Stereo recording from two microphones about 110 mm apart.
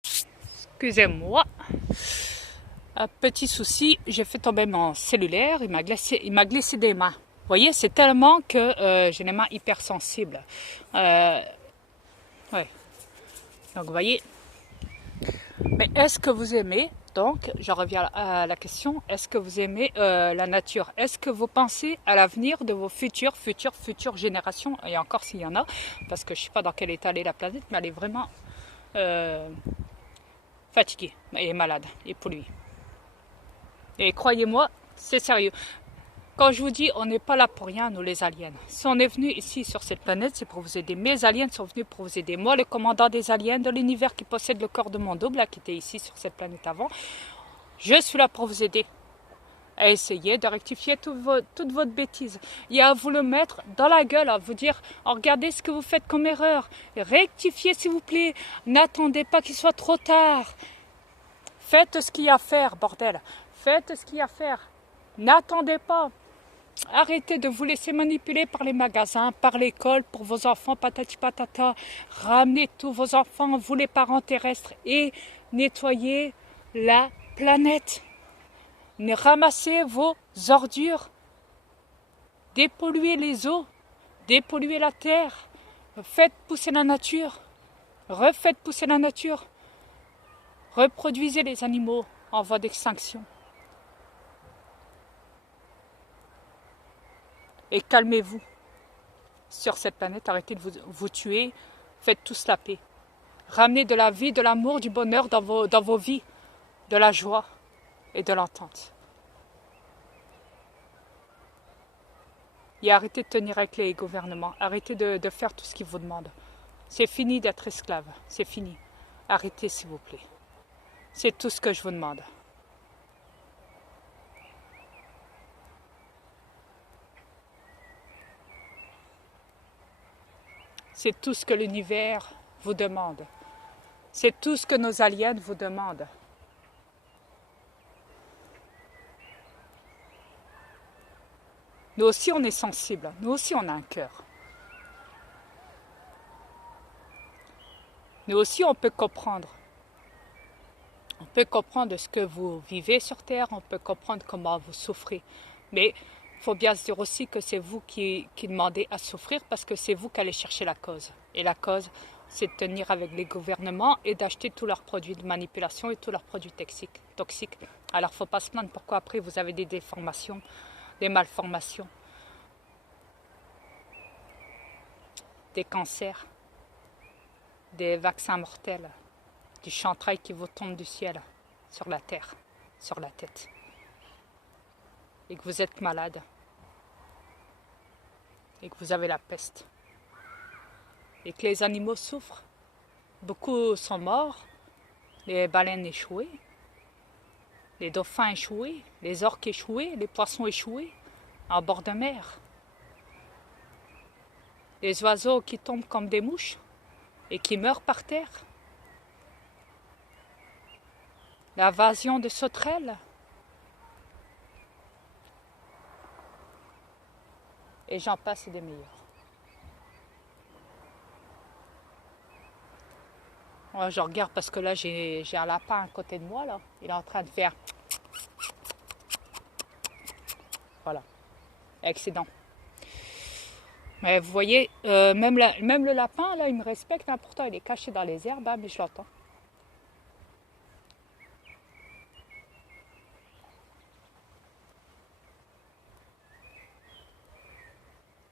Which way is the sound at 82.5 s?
45° left (ahead or behind).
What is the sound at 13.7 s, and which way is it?
Speech, 55° left (ahead or behind).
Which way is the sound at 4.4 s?
70° left (ahead or behind).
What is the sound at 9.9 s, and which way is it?
Speech, 80° left.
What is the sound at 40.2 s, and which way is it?
Speech, 40° left (ahead or behind).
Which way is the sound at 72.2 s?
55° left (ahead or behind).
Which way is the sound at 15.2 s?
30° left (ahead or behind).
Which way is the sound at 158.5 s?
50° left (ahead or behind).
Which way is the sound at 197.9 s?
45° left (ahead or behind).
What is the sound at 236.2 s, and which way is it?
Speech, 75° left (ahead or behind).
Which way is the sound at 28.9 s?
90° left.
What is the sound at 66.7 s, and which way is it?
Speech, 50° left (ahead or behind).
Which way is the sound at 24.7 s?
60° left (ahead or behind).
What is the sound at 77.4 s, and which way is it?
Speech, 90° left.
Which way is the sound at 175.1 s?
45° left (ahead or behind).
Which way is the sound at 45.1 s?
45° left (ahead or behind).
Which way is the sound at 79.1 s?
55° left (ahead or behind).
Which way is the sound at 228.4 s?
45° left (ahead or behind).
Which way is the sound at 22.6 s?
90° left.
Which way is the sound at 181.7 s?
45° left (ahead or behind).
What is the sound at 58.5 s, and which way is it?
Speech, 75° left (ahead or behind).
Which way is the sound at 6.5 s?
30° left (ahead or behind).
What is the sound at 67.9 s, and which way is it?
Speech, 60° left (ahead or behind).